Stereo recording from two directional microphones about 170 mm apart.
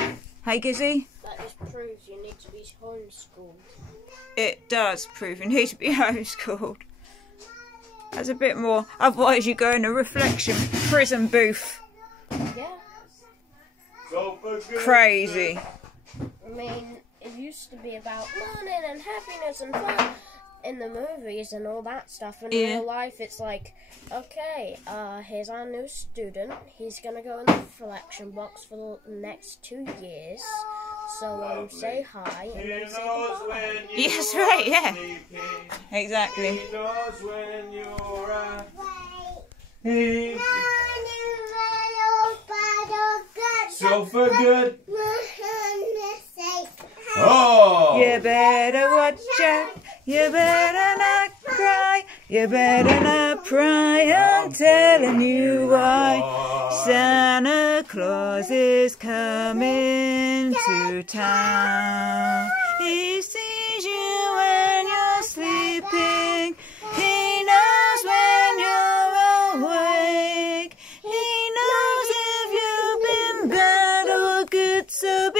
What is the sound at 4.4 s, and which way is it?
Speech, centre (ahead or behind).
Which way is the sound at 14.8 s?
Centre (ahead or behind).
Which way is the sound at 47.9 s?
5° right (ahead or behind).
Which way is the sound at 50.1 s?
5° right (ahead or behind).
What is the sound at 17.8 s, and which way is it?
A child's voice, 15° right (ahead or behind).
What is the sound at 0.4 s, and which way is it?
Speech, 10° right (ahead or behind).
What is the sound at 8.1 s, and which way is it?
Speech, 5° left (ahead or behind).